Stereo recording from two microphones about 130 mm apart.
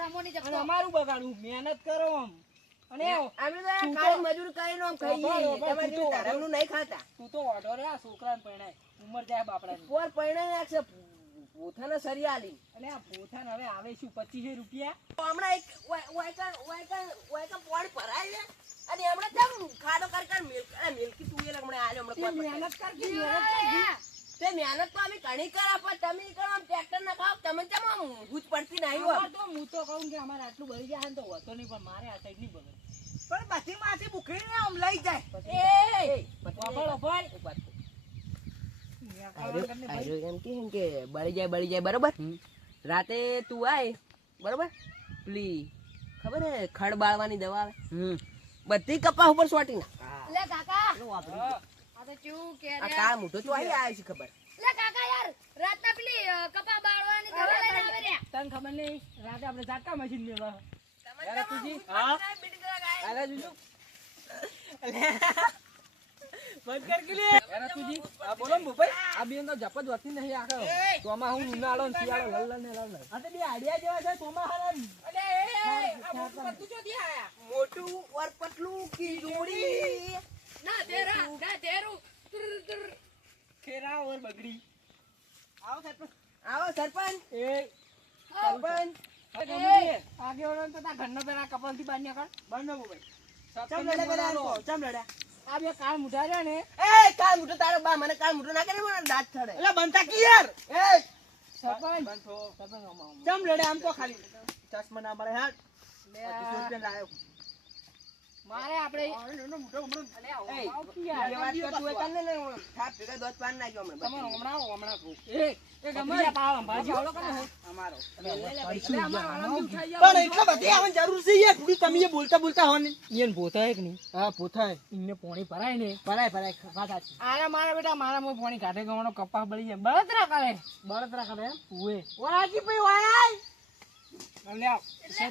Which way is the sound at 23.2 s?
50° right (ahead or behind).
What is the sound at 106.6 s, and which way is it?
Speech, 15° right (ahead or behind).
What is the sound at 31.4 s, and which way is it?
Speech, 65° right (ahead or behind).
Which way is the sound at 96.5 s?
10° right (ahead or behind).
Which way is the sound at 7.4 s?
45° right (ahead or behind).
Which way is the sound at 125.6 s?
50° right (ahead or behind).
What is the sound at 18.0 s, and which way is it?
Speech, 15° right (ahead or behind).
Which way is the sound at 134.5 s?
75° right (ahead or behind).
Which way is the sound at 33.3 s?
25° right (ahead or behind).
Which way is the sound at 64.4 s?
50° right (ahead or behind).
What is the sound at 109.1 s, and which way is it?
Speech, 15° right (ahead or behind).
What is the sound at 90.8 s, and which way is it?
Speech, 50° right (ahead or behind).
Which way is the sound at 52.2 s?
75° right (ahead or behind).